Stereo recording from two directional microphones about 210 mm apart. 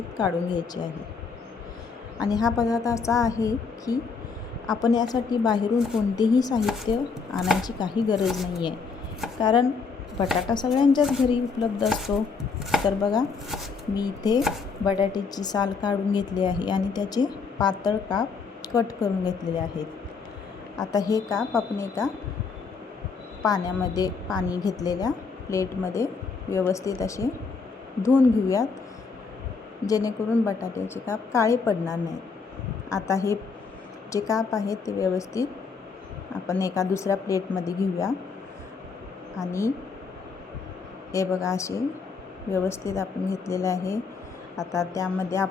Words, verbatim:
काढून घ्यायची आहे. आणि हा पदार्थ असा आहे की आपण यासाठी बाहेरून कोणतेही साहित्य आणायची काही गरज नाही आहे, कारण बटाटा सगळ्यांच्याच घरी उपलब्ध असतो. तर बघा, मी इथे बटाट्याची साल काढून घेतली आहे आणि त्याचे पातळ काप कट करून घेतलेले आहेत. आता हे काप आपण एका पाण्यामध्ये पाणी घेतलेल्या प्लेटमध्ये व्यवस्थित असे धुवून घेऊयात, जेणेकरून बटाट्याचे काप काळे पडणार नाहीत. आता हे जे काप आहेत ते व्यवस्थित आपण एका दुसऱ्या प्लेटमध्ये घेऊया आणि हे बघा असे व्यवस्थित आपण घेतलेलं आहे. आता त्यामध्ये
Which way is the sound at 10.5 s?
5° left (ahead or behind).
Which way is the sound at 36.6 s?
15° left (ahead or behind).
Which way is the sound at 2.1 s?
20° left (ahead or behind).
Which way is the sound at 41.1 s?
15° left (ahead or behind).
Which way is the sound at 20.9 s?
15° left (ahead or behind).